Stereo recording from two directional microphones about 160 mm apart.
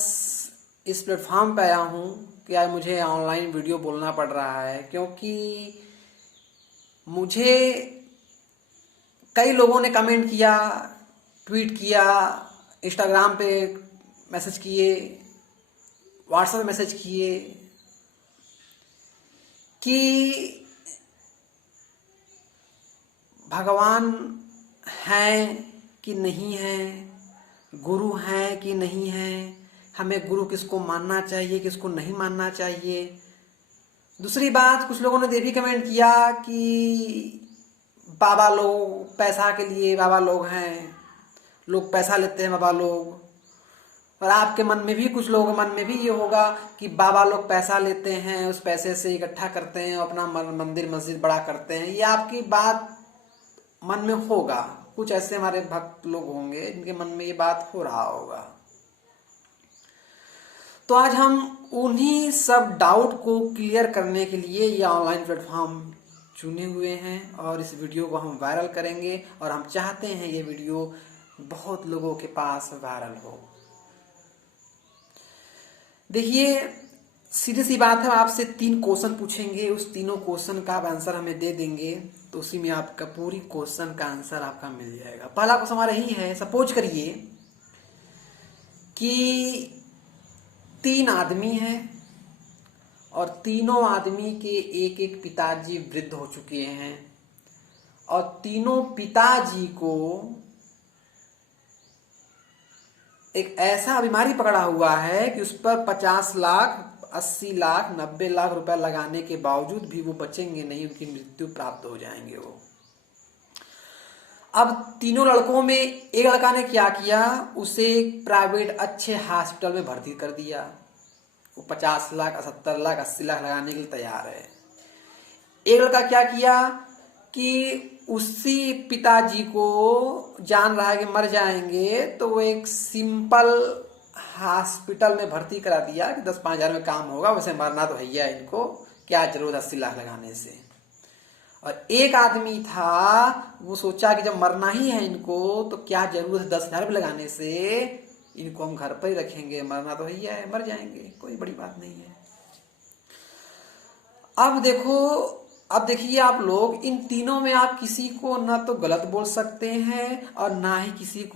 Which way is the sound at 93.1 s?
15° right (ahead or behind).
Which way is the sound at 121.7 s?
15° right (ahead or behind).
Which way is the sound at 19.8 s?
15° right (ahead or behind).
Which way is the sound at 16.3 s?
15° right (ahead or behind).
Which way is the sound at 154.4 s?
15° right (ahead or behind).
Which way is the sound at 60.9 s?
15° right (ahead or behind).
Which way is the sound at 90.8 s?
15° right (ahead or behind).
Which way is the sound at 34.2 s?
15° right (ahead or behind).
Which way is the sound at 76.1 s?
10° right (ahead or behind).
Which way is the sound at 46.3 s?
15° right (ahead or behind).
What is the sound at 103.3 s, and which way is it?
A woman's voice, 15° right (ahead or behind).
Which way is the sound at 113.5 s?
15° right (ahead or behind).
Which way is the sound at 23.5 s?
15° right (ahead or behind).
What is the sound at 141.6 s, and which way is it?
Speech, 15° right (ahead or behind).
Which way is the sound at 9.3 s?
20° right (ahead or behind).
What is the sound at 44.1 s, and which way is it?
Speech, 15° right (ahead or behind).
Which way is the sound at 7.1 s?
20° right (ahead or behind).